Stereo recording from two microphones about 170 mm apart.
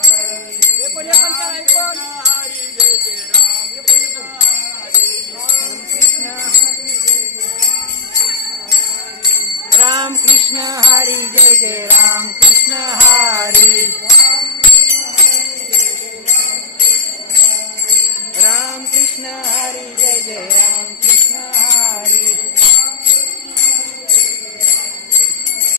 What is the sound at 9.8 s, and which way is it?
Jingle bell, 25° right (ahead or behind).